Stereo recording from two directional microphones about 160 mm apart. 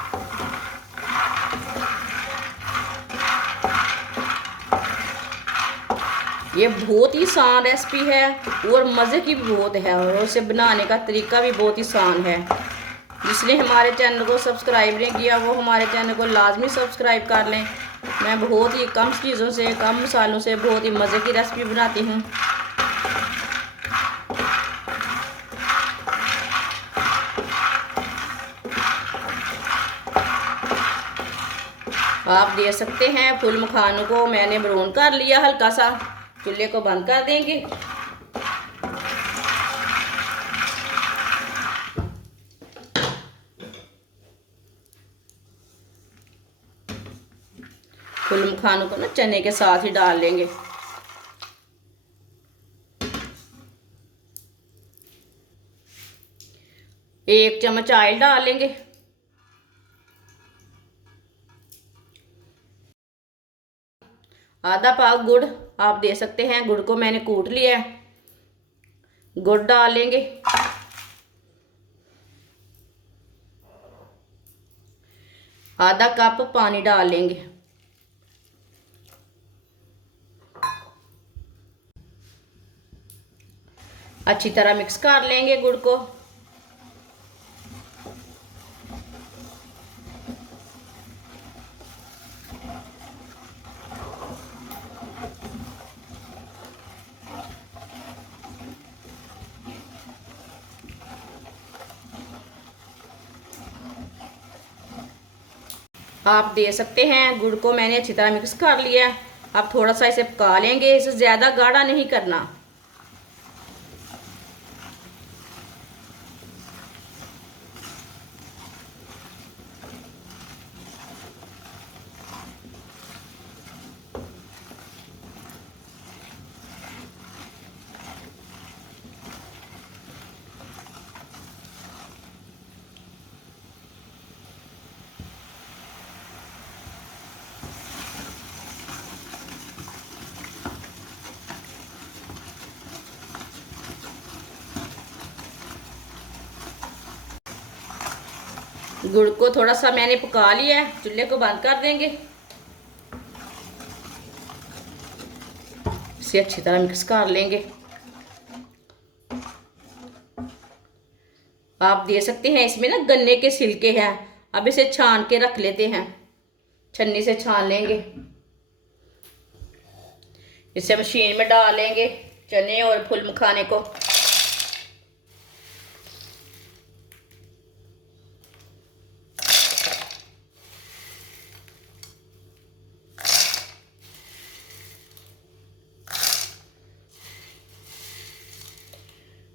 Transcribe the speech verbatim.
ये बहुत ही आसान रेसिपी है और मज़े की भी बहुत है और उसे बनाने का तरीका भी बहुत ही आसान है। जिसने हमारे चैनल को सब्सक्राइब नहीं किया वो हमारे चैनल को लाजमी सब्सक्राइब कर लें। मैं बहुत ही कम चीज़ों से, कम मसालों से बहुत ही मज़े की रेसिपी बनाती हूँ। आप देख सकते हैं फुल मखानों को मैंने ब्राउन कर लिया हल्का सा। चूल्हे को बंद कर देंगे। फुल मखानों को ना चने के साथ ही डाल लेंगे। एक चम्मच ऑयल डाल लेंगे। आधा पाव गुड़, आप दे सकते हैं गुड़ को मैंने कूट लिया है। गुड़ डाल लेंगे। आधा कप पानी डाल लेंगे। अच्छी तरह मिक्स कर लेंगे गुड़ को। आप दे सकते हैं गुड़ को मैंने अच्छी तरह मिक्स कर लिया। अब थोड़ा सा इसे पका लेंगे, इसे ज़्यादा गाढ़ा नहीं करना। गुड़ को थोड़ा सा मैंने पका लिया है। चूल्हे को बंद कर देंगे। इसे अच्छी तरह मिक्स कर लेंगे। आप दे सकते हैं इसमें ना गन्ने के छिलके हैं। अब इसे छान के रख लेते हैं। छन्नी से छान लेंगे। इसे मशीन में डाल लेंगे चने और फुल मखाने को।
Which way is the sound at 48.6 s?
85° right.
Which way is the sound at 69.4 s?
90° right.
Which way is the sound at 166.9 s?
90° right.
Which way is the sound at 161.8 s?
90° right.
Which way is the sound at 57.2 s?
90° right.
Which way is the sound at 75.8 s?
90° right.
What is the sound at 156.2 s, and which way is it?
A woman's voice, 90° right.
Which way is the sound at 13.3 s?
90° right.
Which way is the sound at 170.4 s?
90° right.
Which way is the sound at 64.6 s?
90° right.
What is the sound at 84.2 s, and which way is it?
A woman's voice, 70° right (ahead or behind).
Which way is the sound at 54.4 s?
15° left (ahead or behind).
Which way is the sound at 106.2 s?
90° right.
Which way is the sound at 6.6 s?
90° right.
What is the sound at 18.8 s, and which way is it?
A woman's voice, 90° right.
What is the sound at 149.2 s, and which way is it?
A woman's voice, 90° right.